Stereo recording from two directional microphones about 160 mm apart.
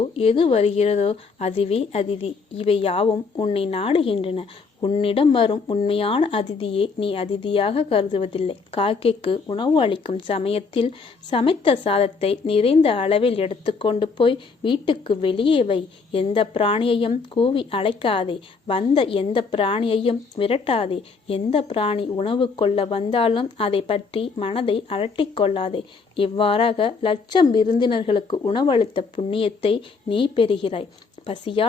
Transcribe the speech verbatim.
எது வருகிறதோ அதுவே அதிதி. இவை யாவும் உன்னை நாடுகின்றன. உன்னிடம் வரும் உண்மையான அதிதியை நீ அதிதியாக கருதுவதில்லை. காக்கைக்கு உணவு அளிக்கும் சமயத்தில் சமைத்த சாதத்தை நிறைந்த அளவில் எடுத்துக்கொண்டு போய் வீட்டுக்கு வெளியே வை. எந்த பிராணியையும் கூவி அழைக்காதே. வந்த எந்த பிராணியையும் விரட்டாதே. எந்த பிராணி உணவு கொள்ள வந்தாலும் அதை பற்றி மனதை அலட்டிக் கொள்ளாதே. இவ்வாறாக லட்சம் விருந்தினர்களுக்கு உணவளித்த புண்ணியத்தை நீ பெறுகிறாய். பசியால்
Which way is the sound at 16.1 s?
35° left (ahead or behind).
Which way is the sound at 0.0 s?
35° left (ahead or behind).